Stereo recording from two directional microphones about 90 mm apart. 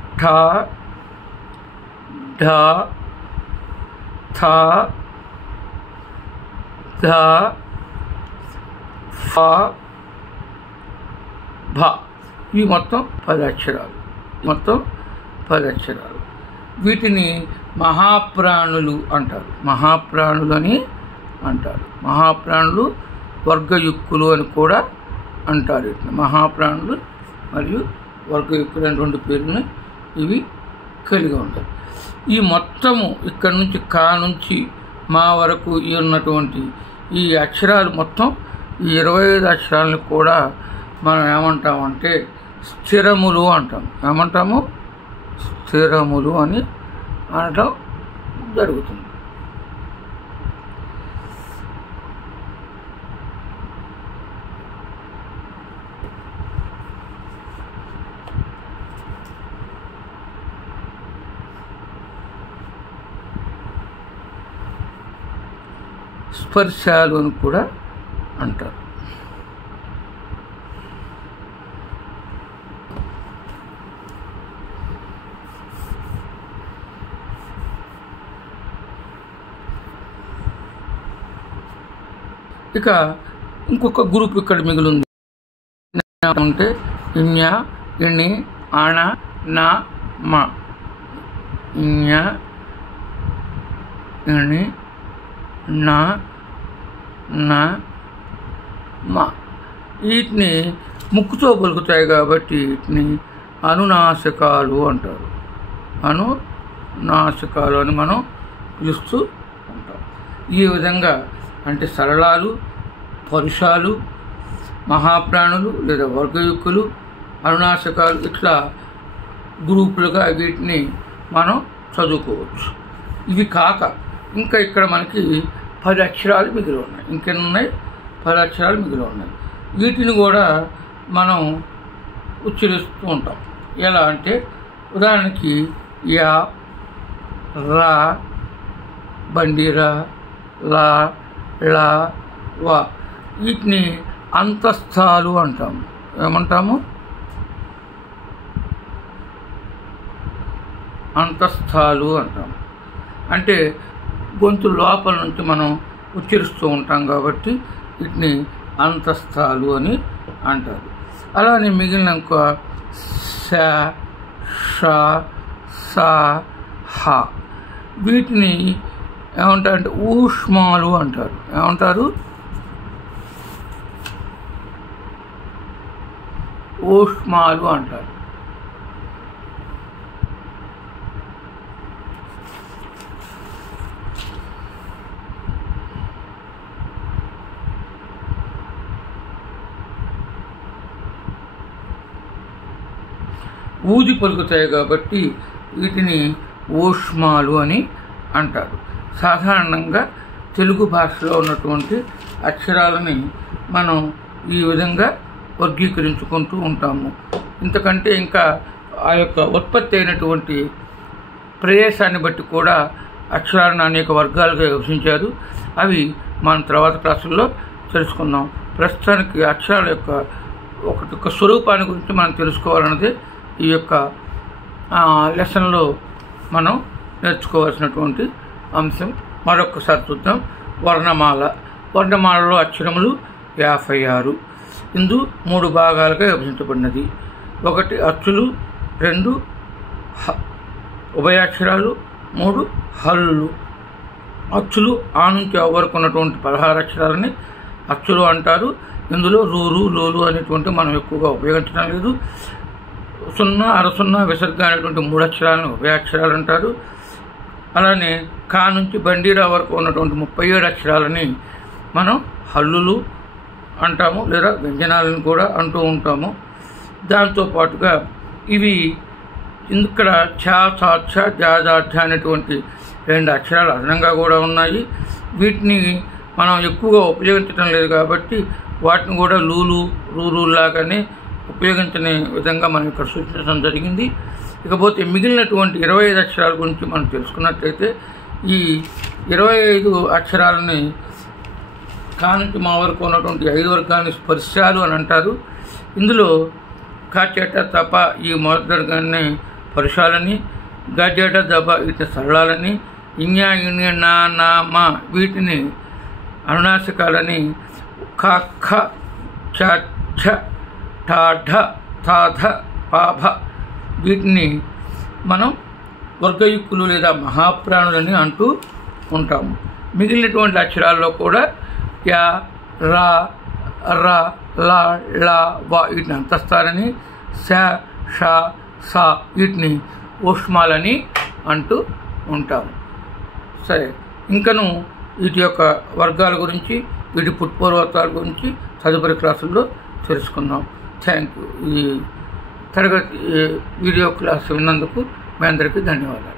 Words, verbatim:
ठ ढ थ ध ఫ భ ఇవి మొత్తం పది అక్షరాలు మొత్తం పది అక్షరాలు వీటిని మహాప్రాణులు అంటారు మహాప్రాణులు అని అంటారు మహాప్రాణులు వర్గయుక్కులు అని కూడా అంటారు మహాప్రాణులు మరియు వర్గయుక్కులు అని రెండు పేర్లను ఇవి కలిగి ఉంటాయి ఈ మొత్తము ఇక్కడ నుంచి కా నుంచి మా వరకు ఈ ఉన్నటువంటి ఈ అక్షరాలు మొత్తం ఈ ఇరవై ఐదు అక్షరాలను కూడా మనం ఏమంటామంటే స్థిరములు అంటాం ఏమంటాము స్థిరములు అని అనటం జరుగుతుంది స్పర్శాలు అని కూడా అంటారు ఇక ఇంకొక గ్రూప్ ఇక్కడ మిగిలింది అంటే ఇన్య ఇణి ఆణ నా మా ఇన్య ఇణి నా నా మా వీటిని ముక్కుతో పలుకుతాయి కాబట్టి వీటిని అనునాసికాలు అంటారు అనునాసికాలు అని మనం పిలుస్తూ ఉంటాం ఈ విధంగా అంటే సరళాలు పరుషాలు మహాప్రాణులు లేదా వర్గయుక్కులు అనునాసికాలు ఇట్లా గ్రూపులుగా వీటిని మనం చదువుకోవచ్చు ఇవి కాక ఇంకా ఇక్కడ మనకి పది అక్షరాలు మిగిలి ఉన్నాయి ఇంకెన్ని ఉన్నాయి పది అక్షరాలు మిగిలి ఉన్నాయి వీటిని కూడా మనం ఉచ్చరిస్తూ ఉంటాం ఎలా అంటే ఉదాహరణకి యా రా బండిరా లా లా వా వీటిని అంతస్థాలు అంటాము ఏమంటాము అంతస్థాలు అంటాము అంటే గొంతు లోపల నుంచి మనం ఉచ్చరిస్తూ ఉంటాం కాబట్టి వీటిని అంతస్థాలు అని అంటారు అలానే మిగిలిన ఇంకో స ష స హ వీటిని ఏమంటారంటే ఊష్మాలు అంటారు ఏమంటారు ఊష్మాలు అంటారు ఊది పలుకుతాయి కాబట్టి వీటిని ఊష్మాలు అని అంటారు. సాధారణంగా తెలుగు భాషలో ఉన్నటువంటి అక్షరాలని మనం ఈ విధంగా వర్గీకరించుకుంటూ ఉంటాము. ఇంతకంటే ఇంకా ఆ యొక్క ఉత్పత్తి అయినటువంటి ప్రదేశాన్ని బట్టి కూడా అక్షరాలను అనేక వర్గాలుగా విభజించారు. అవి మనం తర్వాత క్లాసుల్లో తెలుసుకుందాం. ప్రస్తుతానికి అక్షరాల యొక్క ఒక స్వరూపాన్ని గురించి మనం తెలుసుకోవాలన్నది ఈ యొక్క లెసన్లో మనం నేర్చుకోవాల్సినటువంటి అంశం. మరొకసారి చూద్దాం. వర్ణమాల. వర్ణమాలలో అక్షరములు యాభై ఆరు. ఇందు మూడు భాగాలుగా విభజించబడినది. ఒకటి అచ్చులు, రెండు ఉభయాక్షరాలు, మూడు హల్లులు. అచ్చులు ఆ నుంచి ఆ వరకు ఉన్నటువంటి పదహారు అక్షరాలని అచ్చులు అంటారు. ఇందులో రూరు, లోలు అనేటువంటి మనం ఎక్కువగా ఉపయోగించడం లేదు. సున్నా, అరసున్నా, విసర్గ అనేటువంటి మూడు అక్షరాలను ఉభయాక్షరాలు అంటారు. అలానే కా నుంచి బండీరా వరకు ఉన్నటువంటి ముప్పై ఏడు అక్షరాలని మనం హల్లులు అంటాము, లేదా వ్యంజనాలను కూడా అంటూ ఉంటాము. దాంతోపాటుగా ఇవి ఇక్కడ ఛా, చా, ఛ, జా, జా, ఝ అనేటువంటి రెండు అక్షరాలు అదనంగా కూడా ఉన్నాయి. వీటిని మనం ఎక్కువగా ఉపయోగించడం లేదు కాబట్టి వాటిని కూడా లూలు, రూరులాగానే ఉపయోగించని విధంగా మనం ఇక్కడ సూచించడం జరిగింది. ఇకపోతే మిగిలినటువంటి ఇరవై ఐదు అక్షరాల గురించి మనం తెలుసుకున్నట్లయితే ఈ ఇరవై ఐదు అక్షరాలని కా నుంచి మా వరకు ఉన్నటువంటి ఐదు వర్గాన్ని స్పర్శాలు అని అంటారు. ఇందులో కాచేట, తప ఈ మొదటి వర్గాన్ని పరుషాలని, గజట, దబ వీటిని సరళాలని, ఇన్యా, ఇన్య, నా, నా, మా వీటిని అనునాసికాలని, ఖ, ఖ, చ, ఛ, ఠ, ఢ, థ, ధ, ప, భ వీటిని మనం వర్గయుక్కులు లేదా మహాప్రాణులని అంటూ ఉంటాము. మిగిలినటువంటి అక్షరాల్లో కూడా యా, రా, ర, ల, ళ, వ వీటిని అంతస్తారని, శ, ష, స వీటిని ఊష్మాలని అంటూ ఉంటాము. సరే, ఇంకను వీటి యొక్క వర్గాల గురించి, వీటి పుట్పూర్వతాల గురించి తదుపరి క్లాసుల్లో తెలుసుకుందాం. Thank you. ఈ తరగతి వీడియో క్లాస్ విన్నందుకు మీ అందరికీ ధన్యవాదాలు.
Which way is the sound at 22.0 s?
35° left (ahead or behind).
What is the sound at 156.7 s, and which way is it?
Speech, 30° left (ahead or behind).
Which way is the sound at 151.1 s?
20° left (ahead or behind).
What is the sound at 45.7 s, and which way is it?
Speech, 35° left (ahead or behind).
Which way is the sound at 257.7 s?
20° left (ahead or behind).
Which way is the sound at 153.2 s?
25° left (ahead or behind).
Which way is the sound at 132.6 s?
80° left.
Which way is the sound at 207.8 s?
30° left (ahead or behind).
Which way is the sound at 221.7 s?
20° left (ahead or behind).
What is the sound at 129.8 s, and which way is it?
Speech, 65° left (ahead or behind).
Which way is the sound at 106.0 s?
30° left (ahead or behind).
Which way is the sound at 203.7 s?
35° left (ahead or behind).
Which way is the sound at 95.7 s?
25° left (ahead or behind).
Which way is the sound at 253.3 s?
20° left (ahead or behind).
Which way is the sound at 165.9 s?
35° left (ahead or behind).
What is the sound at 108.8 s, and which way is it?
A man's voice, 50° left (ahead or behind).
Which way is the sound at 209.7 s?
55° right (ahead or behind).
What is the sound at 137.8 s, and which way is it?
Speech, 35° left (ahead or behind).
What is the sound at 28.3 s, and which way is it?
Speech, 50° left (ahead or behind).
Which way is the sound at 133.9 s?
50° left (ahead or behind).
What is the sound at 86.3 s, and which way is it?
Speech, 65° left (ahead or behind).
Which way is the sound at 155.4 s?
35° left (ahead or behind).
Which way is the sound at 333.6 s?
35° left (ahead or behind).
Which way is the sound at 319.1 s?
40° left (ahead or behind).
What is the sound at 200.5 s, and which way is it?
Speech, 40° left (ahead or behind).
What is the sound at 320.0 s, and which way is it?
A man's voice, 15° left (ahead or behind).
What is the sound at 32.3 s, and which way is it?
A man's voice, 60° left (ahead or behind).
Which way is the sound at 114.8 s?
45° left (ahead or behind).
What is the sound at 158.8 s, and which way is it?
A man's voice, 65° left (ahead or behind).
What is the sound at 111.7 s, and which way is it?
Speech, 55° left (ahead or behind).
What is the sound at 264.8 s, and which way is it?
A man's voice, 40° left (ahead or behind).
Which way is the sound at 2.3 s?
30° left (ahead or behind).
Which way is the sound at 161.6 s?
50° left (ahead or behind).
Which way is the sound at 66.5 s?
45° left (ahead or behind).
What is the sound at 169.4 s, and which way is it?
Speech, 50° left (ahead or behind).